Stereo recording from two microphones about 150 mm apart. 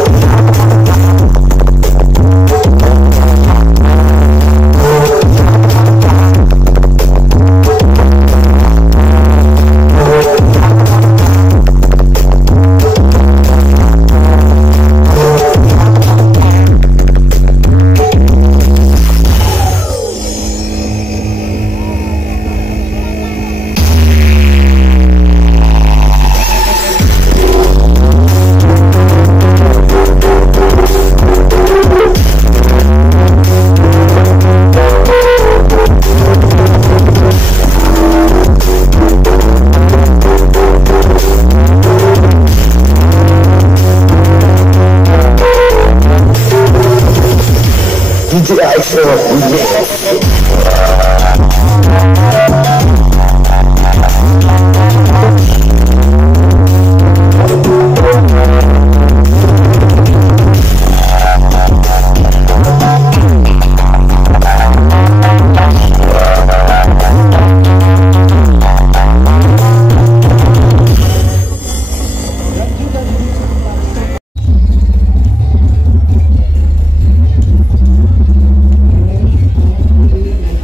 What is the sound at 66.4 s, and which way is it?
Music, 15° right (ahead or behind).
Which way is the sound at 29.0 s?
Centre (ahead or behind).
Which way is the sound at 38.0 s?
15° right (ahead or behind).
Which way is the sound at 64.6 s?
20° right (ahead or behind).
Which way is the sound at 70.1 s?
15° right (ahead or behind).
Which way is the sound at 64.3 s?
5° right (ahead or behind).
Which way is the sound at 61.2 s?
15° right (ahead or behind).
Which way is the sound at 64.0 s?
5° left (ahead or behind).